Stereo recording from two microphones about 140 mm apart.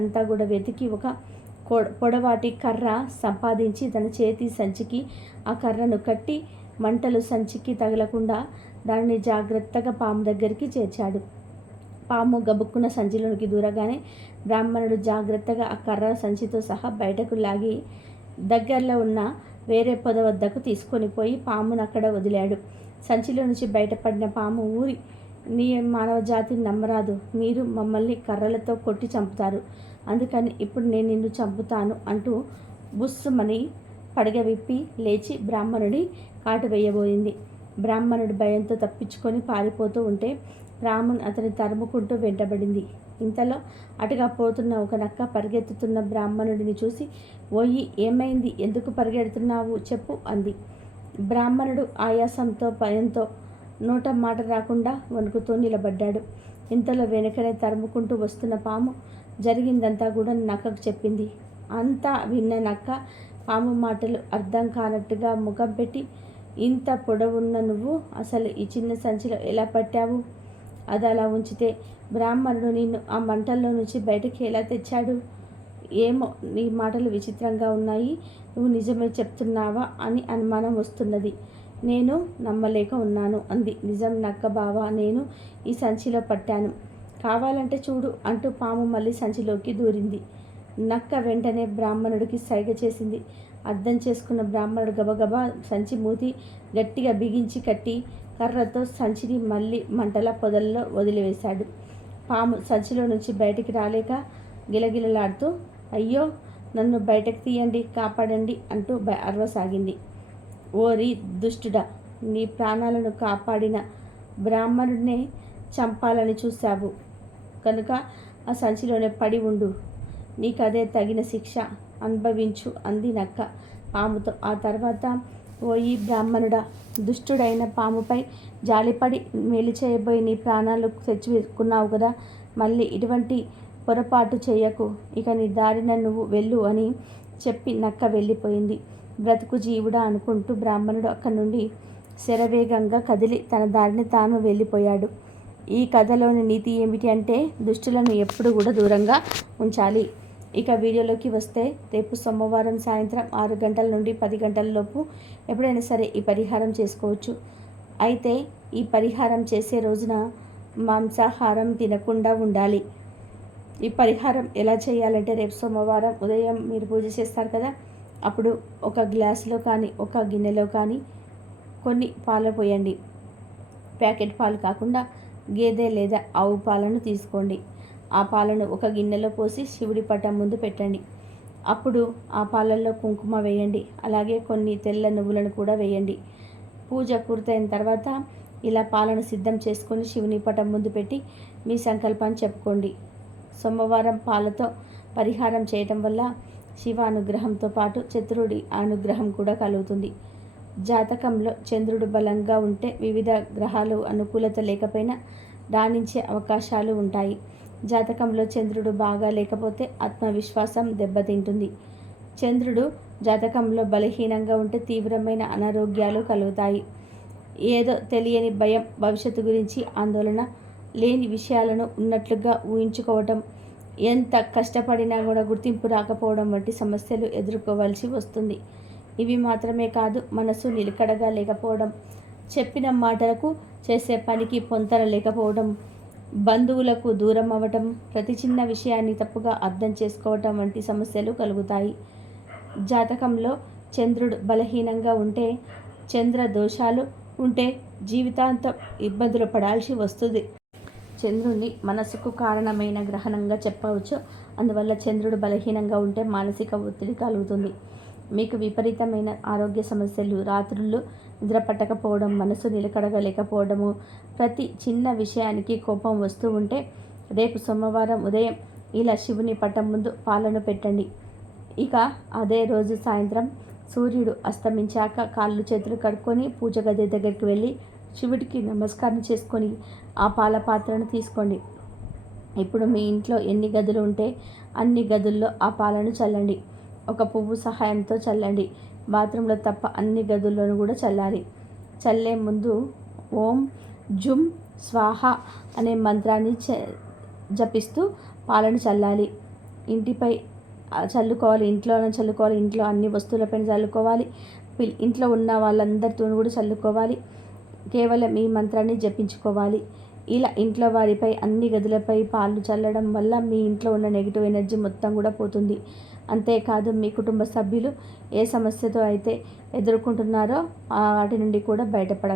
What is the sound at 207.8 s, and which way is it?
A woman's voice, 50° right (ahead or behind).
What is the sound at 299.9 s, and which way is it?
A woman's voice, 35° right (ahead or behind).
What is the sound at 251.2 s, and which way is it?
A woman's voice, 30° right (ahead or behind).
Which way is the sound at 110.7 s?
40° right (ahead or behind).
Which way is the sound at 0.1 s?
40° right (ahead or behind).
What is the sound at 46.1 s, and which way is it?
A woman's voice, 40° right (ahead or behind).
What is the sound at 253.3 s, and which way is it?
A woman's voice, 30° right (ahead or behind).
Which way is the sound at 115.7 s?
45° right (ahead or behind).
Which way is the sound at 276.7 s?
40° right (ahead or behind).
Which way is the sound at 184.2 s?
50° right (ahead or behind).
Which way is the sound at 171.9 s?
45° right (ahead or behind).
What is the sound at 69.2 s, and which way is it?
A woman's voice, 40° right (ahead or behind).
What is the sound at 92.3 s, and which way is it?
A woman's voice, 40° right (ahead or behind).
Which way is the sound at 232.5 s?
45° right (ahead or behind).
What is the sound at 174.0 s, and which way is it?
A woman's voice, 45° right (ahead or behind).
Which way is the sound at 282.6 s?
40° right (ahead or behind).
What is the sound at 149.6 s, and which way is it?
A woman's voice, 45° right (ahead or behind).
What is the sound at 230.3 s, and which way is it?
A woman's voice, 45° right (ahead or behind).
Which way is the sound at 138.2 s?
40° right (ahead or behind).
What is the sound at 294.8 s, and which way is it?
A woman's voice, 35° right (ahead or behind).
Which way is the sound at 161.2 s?
45° right (ahead or behind).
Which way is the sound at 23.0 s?
40° right (ahead or behind).